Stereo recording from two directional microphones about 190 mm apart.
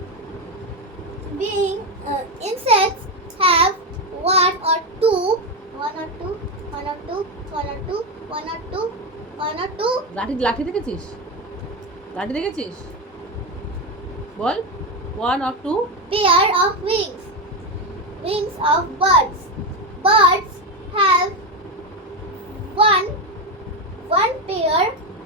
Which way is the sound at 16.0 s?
30° right (ahead or behind).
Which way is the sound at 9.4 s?
25° right (ahead or behind).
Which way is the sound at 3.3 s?
30° right (ahead or behind).